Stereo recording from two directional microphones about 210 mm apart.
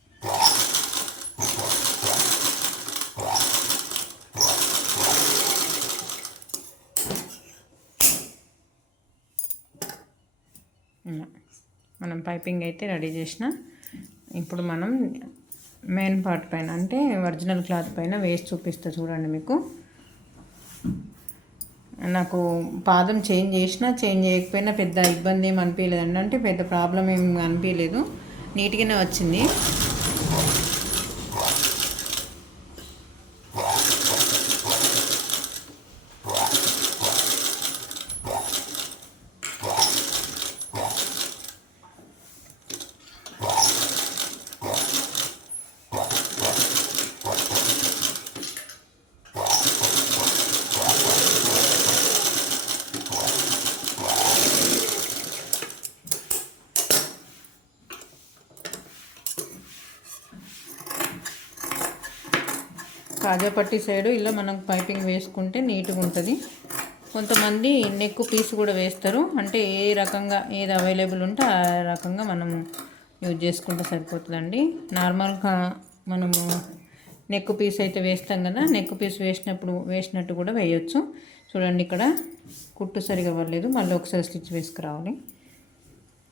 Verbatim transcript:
మనం పైపింగ్ అయితే రెడీ చేసిన. ఇప్పుడు మనం మెయిన్ పార్ట్ పైన అంటే ఒరిజినల్ క్లాత్ పైన వేసి చూపిస్తా చూడండి. మీకు నాకు పాదం చేంజ్ చేసినా చేంజ్ చేయకపోయినా పెద్ద ఇబ్బంది ఏమి అనిపించలేదండి. అంటే పెద్ద ప్రాబ్లం ఏమి అనిపించలేదు, నీట్గానే వచ్చింది. కాజాపట్టి సైడు ఇలా మనం పైపింగ్ వేసుకుంటే నీట్గా ఉంటుంది. కొంతమంది నెక్ పీస్ కూడా వేస్తారు. అంటే ఏ రకంగా ఏది అవైలబుల్ ఉంటే ఆ రకంగా మనము యూజ్ చేసుకుంటే సరిపోతుందండి. నార్మల్గా మనము నెక్ పీస్ అయితే వేస్తాం కదా, నెక్ పీస్ వేసినప్పుడు వేసినట్టు కూడా వేయచ్చు. చూడండి, ఇక్కడ కుట్టు సరిగా అవ్వలేదు, మళ్ళీ ఒకసారి స్టిచ్ వేసుకురావాలి.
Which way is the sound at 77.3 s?
15° left (ahead or behind).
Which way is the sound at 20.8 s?
35° left (ahead or behind).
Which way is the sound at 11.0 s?
5° right (ahead or behind).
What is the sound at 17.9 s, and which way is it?
Speech, 15° left (ahead or behind).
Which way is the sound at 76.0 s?
25° right (ahead or behind).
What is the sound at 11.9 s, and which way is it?
Speech, 5° right (ahead or behind).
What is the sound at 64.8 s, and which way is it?
A woman's voice, 25° left (ahead or behind).